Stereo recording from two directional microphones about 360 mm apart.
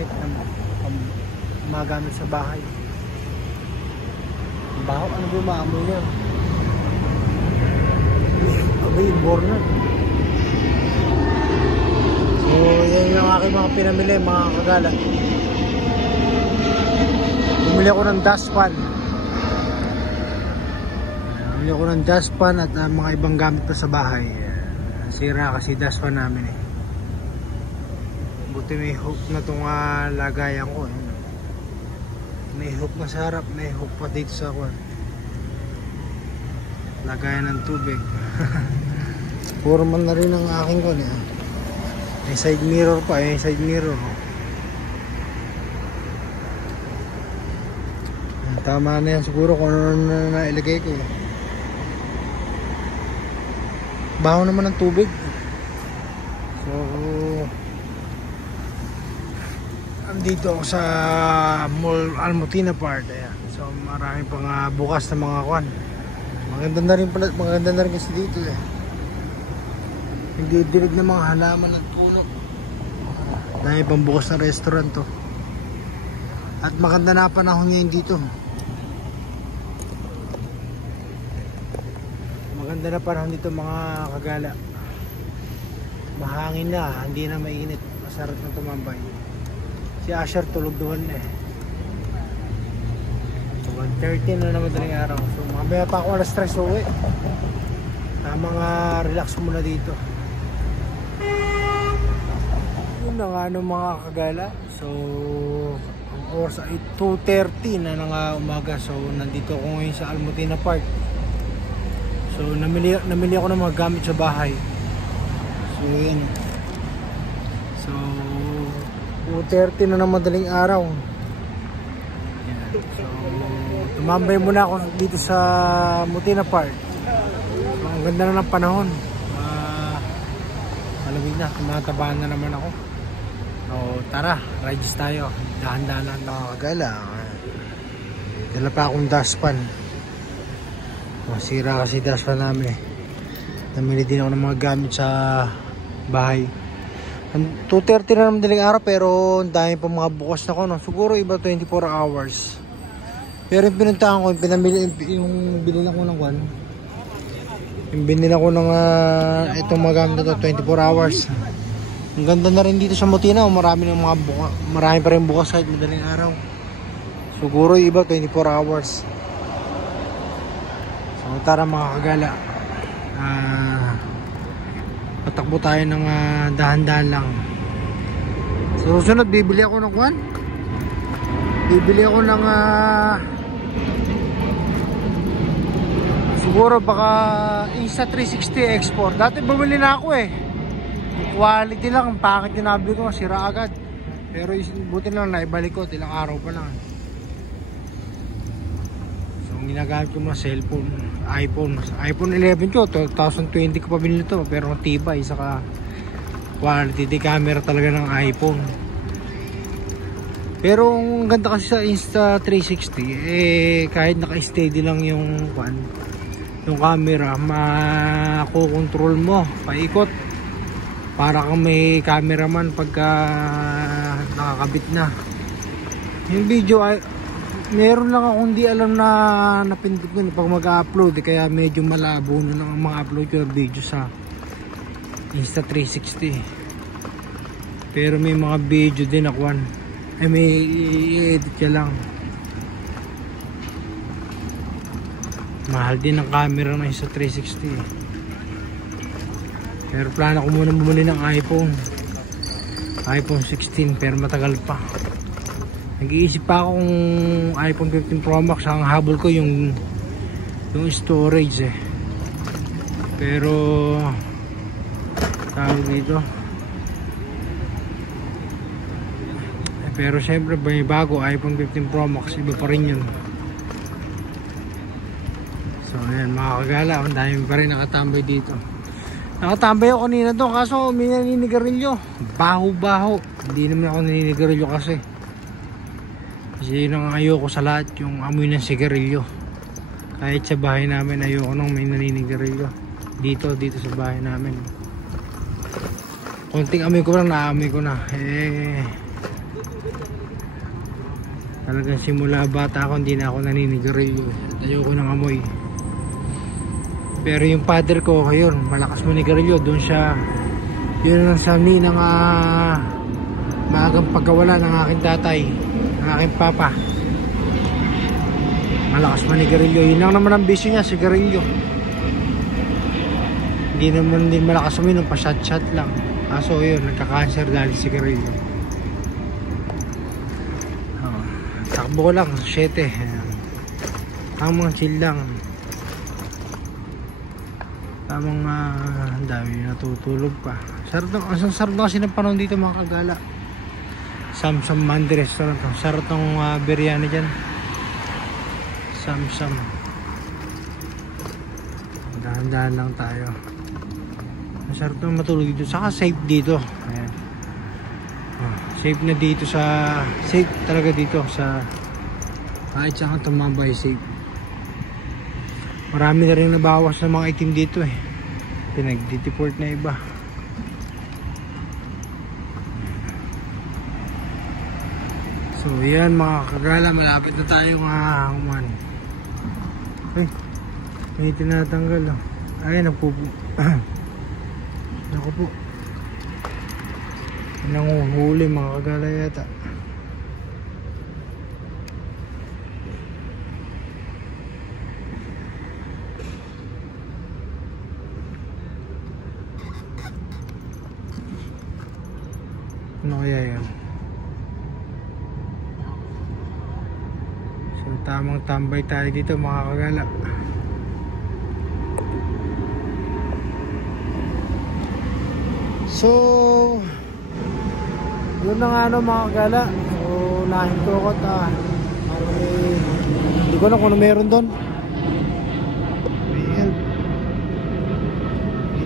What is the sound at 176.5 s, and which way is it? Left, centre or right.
Music, centre.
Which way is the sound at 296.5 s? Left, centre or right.
Centre.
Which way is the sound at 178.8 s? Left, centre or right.
Centre.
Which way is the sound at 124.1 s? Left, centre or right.
Centre.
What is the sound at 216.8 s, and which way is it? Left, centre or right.
Speech, centre.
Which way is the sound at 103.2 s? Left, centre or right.
Centre.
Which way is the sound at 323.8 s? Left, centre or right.
Centre.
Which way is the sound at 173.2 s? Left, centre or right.
Centre.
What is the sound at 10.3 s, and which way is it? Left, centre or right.
Vehicle, centre.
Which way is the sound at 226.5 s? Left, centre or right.
Centre.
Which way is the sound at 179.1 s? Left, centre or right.
Centre.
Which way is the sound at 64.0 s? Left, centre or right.
Centre.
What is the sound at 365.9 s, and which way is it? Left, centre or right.
A man's voice, centre.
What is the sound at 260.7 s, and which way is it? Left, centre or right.
Speech, centre.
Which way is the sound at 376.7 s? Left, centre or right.
Centre.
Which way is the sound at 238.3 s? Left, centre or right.
Centre.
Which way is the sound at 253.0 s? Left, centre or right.
Centre.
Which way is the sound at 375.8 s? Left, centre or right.
Centre.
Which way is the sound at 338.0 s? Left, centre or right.
Centre.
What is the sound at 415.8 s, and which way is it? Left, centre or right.
Speech, left.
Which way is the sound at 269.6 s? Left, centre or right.
Centre.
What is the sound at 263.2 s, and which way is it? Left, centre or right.
Speech, centre.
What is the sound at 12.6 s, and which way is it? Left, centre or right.
Vehicle, right.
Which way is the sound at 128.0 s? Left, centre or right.
Centre.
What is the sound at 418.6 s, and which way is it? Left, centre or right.
Speech, centre.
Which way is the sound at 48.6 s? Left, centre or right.
Centre.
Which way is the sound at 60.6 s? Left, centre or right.
Centre.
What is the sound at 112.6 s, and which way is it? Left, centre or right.
Speech, centre.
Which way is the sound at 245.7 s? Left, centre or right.
Centre.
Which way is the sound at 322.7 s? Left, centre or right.
Centre.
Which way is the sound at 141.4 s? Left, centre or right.
Centre.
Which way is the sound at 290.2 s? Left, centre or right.
Centre.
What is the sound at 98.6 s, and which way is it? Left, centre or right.
Speech, centre.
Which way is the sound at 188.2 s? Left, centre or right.
Centre.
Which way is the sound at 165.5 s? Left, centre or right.
Left.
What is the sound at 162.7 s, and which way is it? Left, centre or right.
Speech, centre.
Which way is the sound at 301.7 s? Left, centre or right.
Centre.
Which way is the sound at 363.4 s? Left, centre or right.
Centre.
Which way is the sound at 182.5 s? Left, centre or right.
Centre.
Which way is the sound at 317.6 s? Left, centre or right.
Centre.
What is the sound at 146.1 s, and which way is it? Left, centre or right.
Speech, centre.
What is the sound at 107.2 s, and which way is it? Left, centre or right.
Speech, centre.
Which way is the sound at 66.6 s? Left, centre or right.
Centre.